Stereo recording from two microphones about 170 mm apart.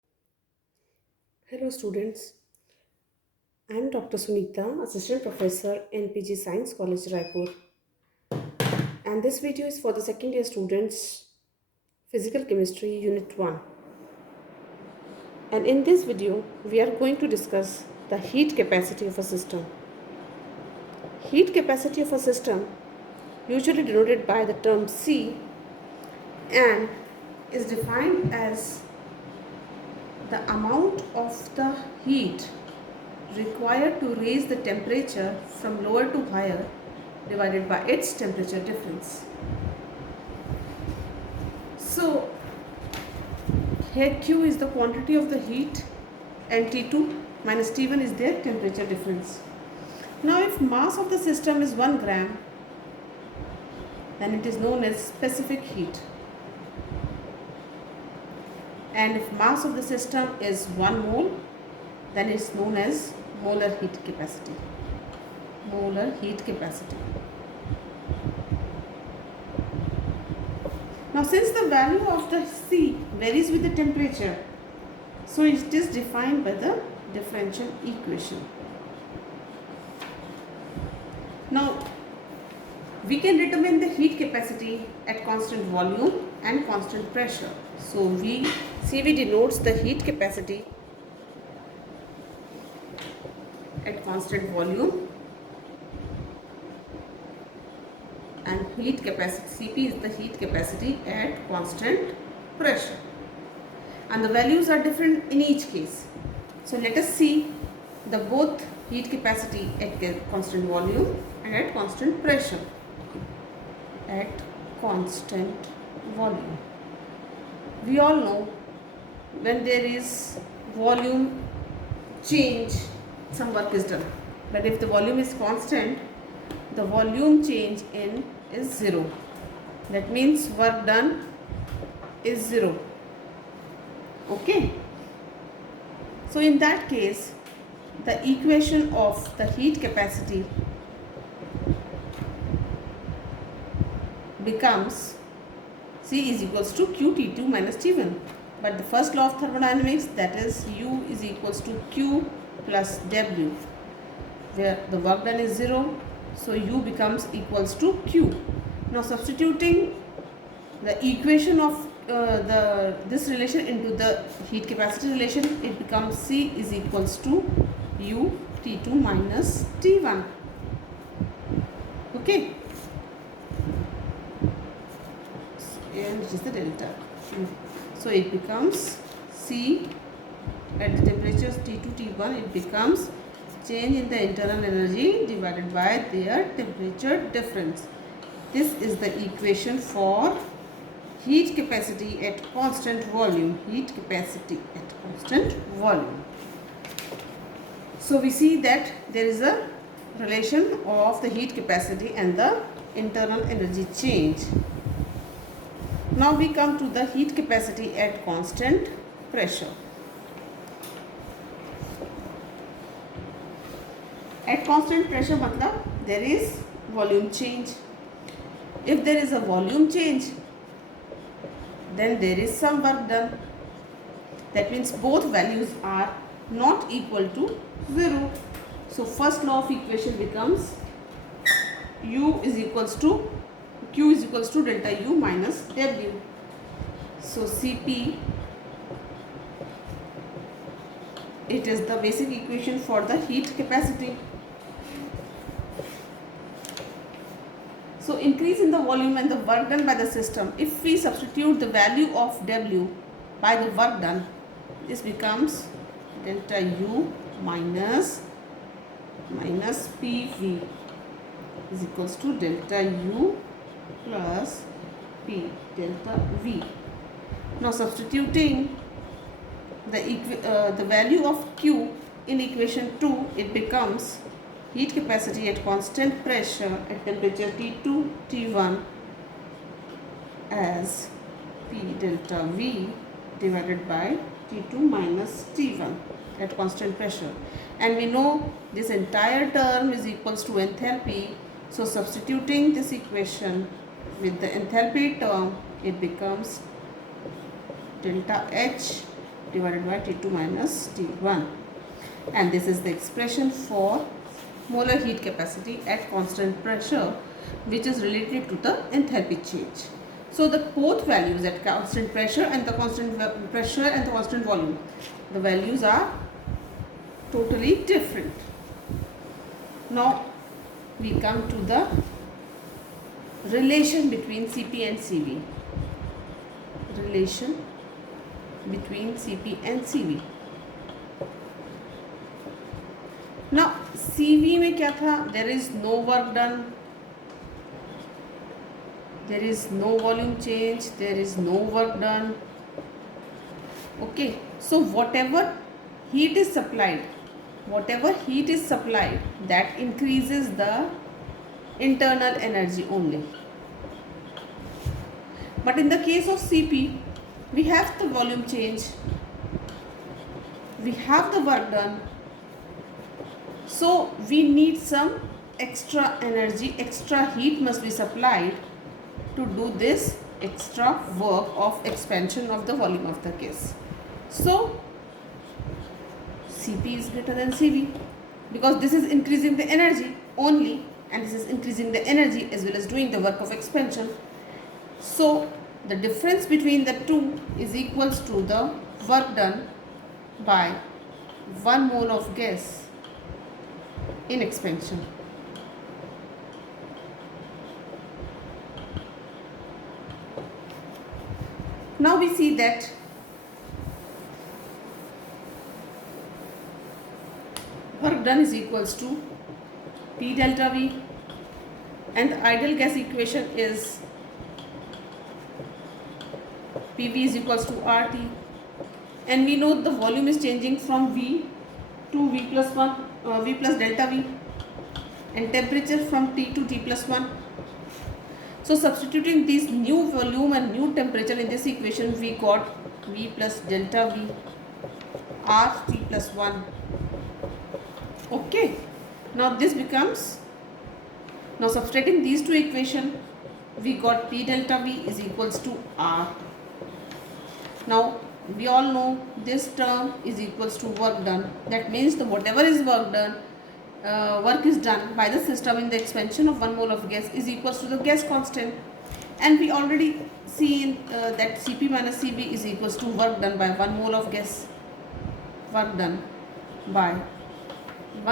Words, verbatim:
Hello students, I am Doctor Sunita, Assistant Professor, N P G Science College, Raipur. And this video is for the second year students, Physical Chemistry Unit one. And in this video, we are going to discuss the heat capacity of a system. Heat capacity of a system, usually denoted by the term C, and is defined as the amount of the heat required to raise the temperature from lower to higher divided by its temperature difference. So here Q is the quantity of the heat and T two minus T one is their temperature difference. Now if mass of the system is one gram, then it is known as specific heat. And if mass of the system is one mole, then it is known as molar heat capacity. Molar heat capacity. Now since the value of the C varies with the temperature, so it is defined by the differential equation. Now we can determine the heat capacity at constant volume and constant pressure. So we C V denotes the heat capacity at constant volume and heat capacity C P is the heat capacity at constant pressure, and the values are different in each case. So let us see the both heat capacity at constant volume and at constant pressure. At constant volume, we all know when there is volume change, some work is done, but if the volume is constant, the volume change in is zero. That means work done is zero. Okay, so in that case the equation of the heat capacity becomes C is equals to Q T two minus T one. But the first law of thermodynamics, that is U is equals to Q plus W, where the work done is zero, so U becomes equals to Q. Now substituting the equation of uh, the this relation into the heat capacity relation, it becomes C is equals to U T two minus T one. Okay, and it is the delta. So it becomes C at the temperatures T two, T one, it becomes change in the internal energy divided by their temperature difference. This is the equation for heat capacity at constant volume. Heat capacity at constant volume. So we see that there is a relation of the heat capacity and the internal energy change. Now we come to the heat capacity at constant pressure. At constant pressure matlab there is volume change. If there is a volume change, then there is some work done. That means both values are not equal to zero. So first law of equation becomes U is equals to Q is equals to delta U minus W. So C P, it is the basic equation for the heat capacity. So increase in the volume and the work done by the system. If we substitute the value of W by the work done, this becomes delta U minus minus P V is equals to delta U plus P delta V. Now substituting the uh, the value of Q in equation two, it becomes heat capacity at constant pressure at temperature T two, T one as P delta V divided by T two minus T one at constant pressure. And we know this entire term is equals to enthalpy. So substituting this equation with the enthalpy term, it becomes delta H divided by T two minus T one. And this is the expression for molar heat capacity at constant pressure, which is related to the enthalpy change. So the both values at constant pressure and the constant pressure and the constant volume, the values are totally different. Now we come to the relation between C P and C V. Relation between C P and C V. Now C V में क्या था? There is no work done, there is no volume change, there is no work done. Okay, so whatever heat is supplied, whatever heat is supplied, that increases the internal energy only. But in the case of C P, we have the volume change, we have the work done. So we need some extra energy, extra heat must be supplied to do this extra work of expansion of the volume of the gas. So C P is greater than C V because this is increasing the energy only, and this is increasing the energy as well as doing the work of expansion. So the difference between the two is equals to the work done by one mole of gas in expansion. Now we see that work done is equals to P delta V, and the ideal gas equation is P V is equals to R T, and we know the volume is changing from V to V plus one, uh, V plus delta V, and temperature from T to T plus one. So substituting this new volume and new temperature in this equation, we got V plus delta V R T plus one. Okay, now this becomes, now substituting these two equations, we got P delta V is equals to R. Now we all know this term is equals to work done. That means the whatever is work done, uh, work is done by the system in the expansion of one mole of gas is equals to the gas constant. And we already seen uh, that C P minus C V is equals to work done by one mole of gas, work done by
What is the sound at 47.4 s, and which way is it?
A woman's voice, 60° right (ahead or behind).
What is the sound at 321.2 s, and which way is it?
A woman's voice, 50° right (ahead or behind).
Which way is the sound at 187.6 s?
55° right (ahead or behind).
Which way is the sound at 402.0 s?
50° right (ahead or behind).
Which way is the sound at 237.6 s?
50° right (ahead or behind).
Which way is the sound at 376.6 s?
45° right (ahead or behind).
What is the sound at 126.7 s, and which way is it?
A woman's voice, 55° right (ahead or behind).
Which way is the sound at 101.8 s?
65° right (ahead or behind).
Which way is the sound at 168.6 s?
55° right (ahead or behind).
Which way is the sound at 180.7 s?
55° right (ahead or behind).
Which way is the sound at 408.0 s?
50° right (ahead or behind).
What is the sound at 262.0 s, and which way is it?
A woman's voice, 50° right (ahead or behind).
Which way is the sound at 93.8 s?
70° right (ahead or behind).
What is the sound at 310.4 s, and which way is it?
A woman's voice, 55° right (ahead or behind).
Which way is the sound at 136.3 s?
50° right (ahead or behind).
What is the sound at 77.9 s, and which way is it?
A woman's voice, 50° right (ahead or behind).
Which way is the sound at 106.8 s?
55° right (ahead or behind).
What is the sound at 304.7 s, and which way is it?
A woman's voice, 60° right (ahead or behind).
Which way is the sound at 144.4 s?
50° right (ahead or behind).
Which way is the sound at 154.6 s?
55° right (ahead or behind).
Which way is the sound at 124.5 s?
60° right (ahead or behind).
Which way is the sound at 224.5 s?
50° right (ahead or behind).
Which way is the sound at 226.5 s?
50° right (ahead or behind).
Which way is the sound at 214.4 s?
50° right (ahead or behind).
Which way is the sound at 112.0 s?
70° right (ahead or behind).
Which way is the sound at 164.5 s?
50° right (ahead or behind).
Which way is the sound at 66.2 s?
55° right (ahead or behind).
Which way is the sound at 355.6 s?
50° right (ahead or behind).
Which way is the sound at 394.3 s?
50° right (ahead or behind).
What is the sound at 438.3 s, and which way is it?
A woman's voice, 50° right (ahead or behind).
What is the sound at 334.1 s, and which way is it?
A woman's voice, 50° right (ahead or behind).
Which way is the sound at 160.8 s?
50° right (ahead or behind).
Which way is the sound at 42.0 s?
70° right (ahead or behind).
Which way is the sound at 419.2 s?
50° right (ahead or behind).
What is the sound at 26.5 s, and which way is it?
A woman's voice, 55° right (ahead or behind).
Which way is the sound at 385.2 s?
50° right (ahead or behind).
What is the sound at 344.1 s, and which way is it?
A woman's voice, 50° right (ahead or behind).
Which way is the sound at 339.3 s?
50° right (ahead or behind).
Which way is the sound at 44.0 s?
60° right (ahead or behind).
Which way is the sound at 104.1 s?
60° right (ahead or behind).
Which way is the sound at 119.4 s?
55° right (ahead or behind).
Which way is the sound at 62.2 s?
50° right (ahead or behind).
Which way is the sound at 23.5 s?
45° right (ahead or behind).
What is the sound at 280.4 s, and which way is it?
A woman's voice, 50° right (ahead or behind).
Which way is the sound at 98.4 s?
65° right (ahead or behind).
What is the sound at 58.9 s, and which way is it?
A woman's voice, 55° right (ahead or behind).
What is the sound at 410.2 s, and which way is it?
A woman's voice, 50° right (ahead or behind).